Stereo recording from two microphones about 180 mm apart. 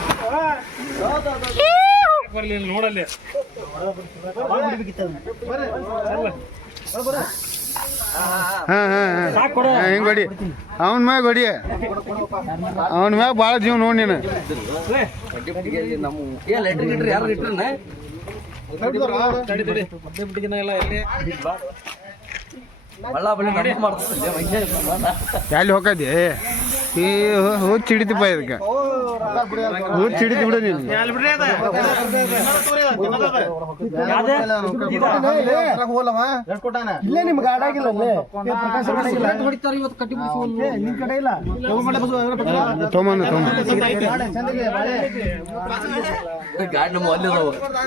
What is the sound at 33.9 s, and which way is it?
A man's voice, 10° left (ahead or behind).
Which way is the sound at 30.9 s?
10° left (ahead or behind).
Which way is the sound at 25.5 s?
10° left (ahead or behind).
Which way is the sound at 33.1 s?
40° left (ahead or behind).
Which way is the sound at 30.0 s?
20° right (ahead or behind).